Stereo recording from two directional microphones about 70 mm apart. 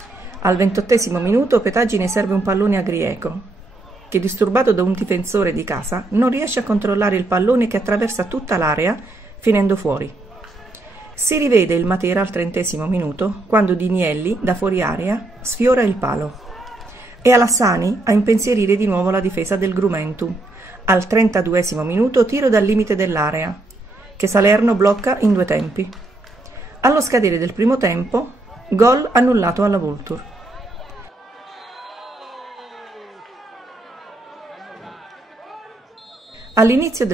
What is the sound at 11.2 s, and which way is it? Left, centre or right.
Speech, right.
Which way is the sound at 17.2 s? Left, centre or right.
Right.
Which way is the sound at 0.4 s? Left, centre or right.
Right.